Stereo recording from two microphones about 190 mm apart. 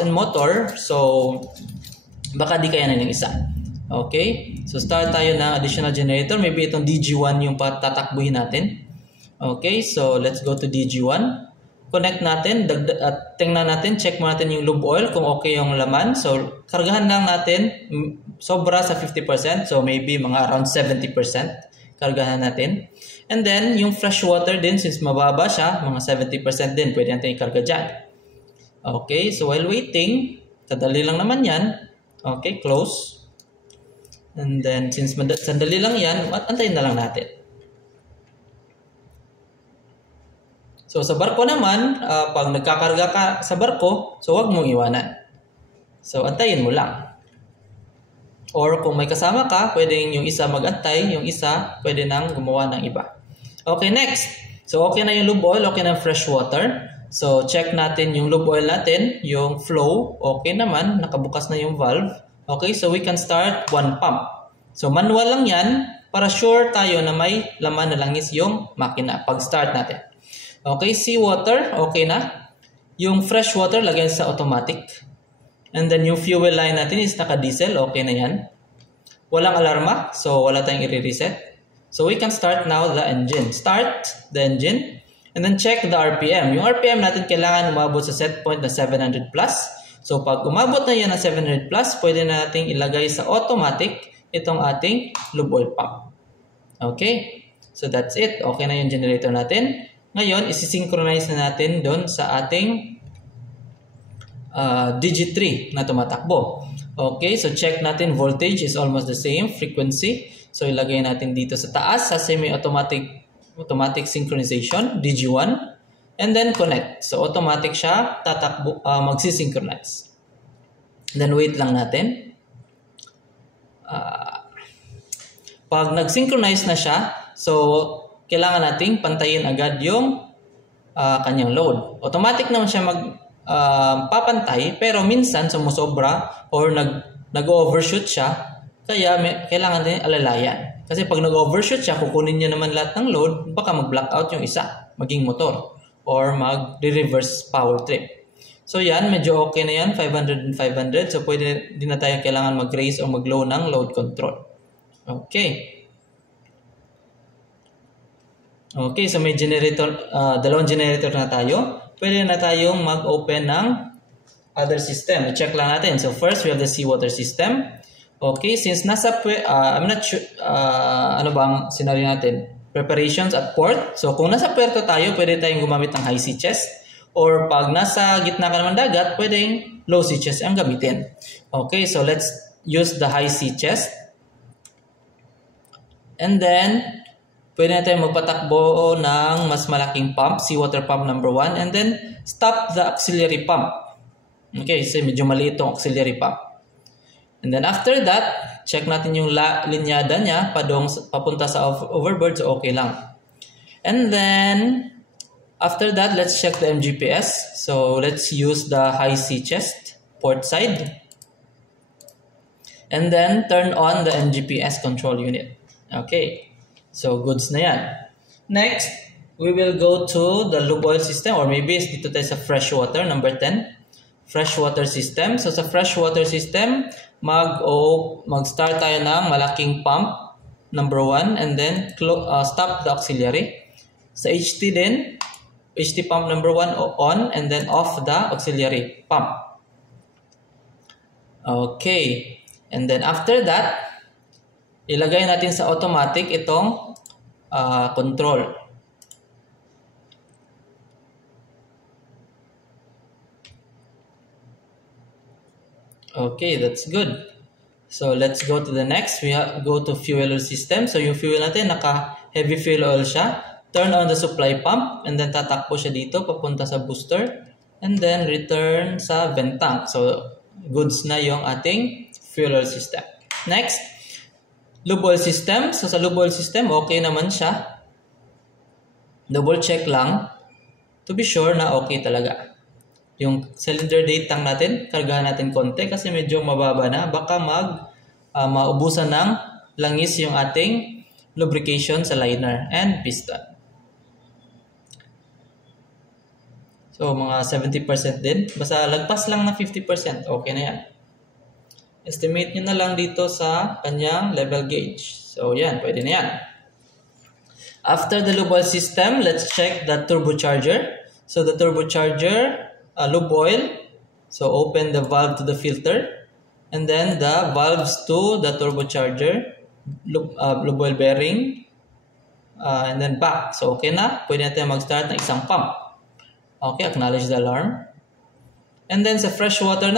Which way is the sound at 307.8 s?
40° left (ahead or behind).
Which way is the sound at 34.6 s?
35° left (ahead or behind).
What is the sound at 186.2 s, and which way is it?
Speech, 35° left (ahead or behind).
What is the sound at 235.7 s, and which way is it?
A man's voice, 35° left (ahead or behind).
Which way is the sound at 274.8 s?
35° left (ahead or behind).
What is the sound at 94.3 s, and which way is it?
Speech, 35° left (ahead or behind).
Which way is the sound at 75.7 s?
35° left (ahead or behind).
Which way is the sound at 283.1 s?
35° left (ahead or behind).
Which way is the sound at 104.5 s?
35° left (ahead or behind).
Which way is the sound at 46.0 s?
35° left (ahead or behind).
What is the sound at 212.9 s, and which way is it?
A man's voice, 35° left (ahead or behind).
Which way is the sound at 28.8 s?
35° left (ahead or behind).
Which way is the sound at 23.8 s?
35° left (ahead or behind).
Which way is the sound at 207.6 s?
35° left (ahead or behind).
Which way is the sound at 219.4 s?
40° left (ahead or behind).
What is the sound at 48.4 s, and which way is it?
Speech, 35° left (ahead or behind).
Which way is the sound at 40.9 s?
30° left (ahead or behind).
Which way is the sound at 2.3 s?
40° left (ahead or behind).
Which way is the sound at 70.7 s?
30° left (ahead or behind).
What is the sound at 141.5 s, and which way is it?
A man's voice, 35° left (ahead or behind).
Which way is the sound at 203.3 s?
35° left (ahead or behind).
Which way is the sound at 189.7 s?
35° left (ahead or behind).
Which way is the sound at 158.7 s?
35° left (ahead or behind).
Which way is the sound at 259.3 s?
35° left (ahead or behind).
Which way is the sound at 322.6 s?
35° left (ahead or behind).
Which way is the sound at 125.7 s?
35° left (ahead or behind).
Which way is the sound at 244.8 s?
35° left (ahead or behind).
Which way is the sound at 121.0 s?
30° left (ahead or behind).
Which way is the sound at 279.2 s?
30° left (ahead or behind).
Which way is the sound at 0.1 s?
30° left (ahead or behind).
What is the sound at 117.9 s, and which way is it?
A man's voice, 35° left (ahead or behind).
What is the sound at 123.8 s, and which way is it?
Burping, 35° left (ahead or behind).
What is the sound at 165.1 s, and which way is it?
Speech, 40° left (ahead or behind).